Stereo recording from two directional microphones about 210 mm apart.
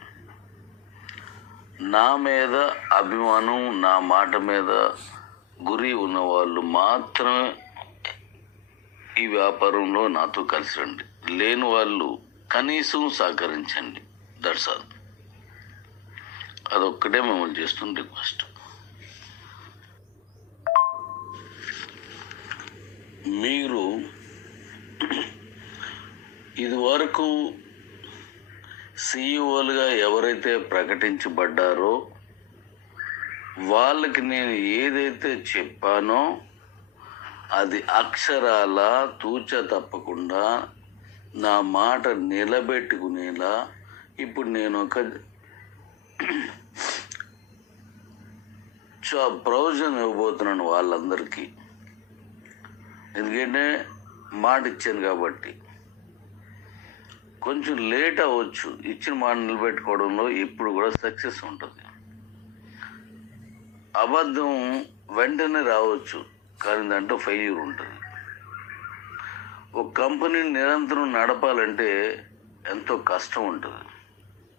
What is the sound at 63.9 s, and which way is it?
Speech, 50° left (ahead or behind).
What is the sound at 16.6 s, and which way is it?
A man's voice, 50° left (ahead or behind).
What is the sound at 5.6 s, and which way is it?
Speech, 50° left (ahead or behind).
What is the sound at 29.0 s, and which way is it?
A man's voice, 50° left (ahead or behind).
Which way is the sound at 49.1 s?
50° left (ahead or behind).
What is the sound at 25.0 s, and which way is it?
Dishes, 45° left (ahead or behind).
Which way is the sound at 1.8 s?
35° left (ahead or behind).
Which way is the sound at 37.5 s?
50° left (ahead or behind).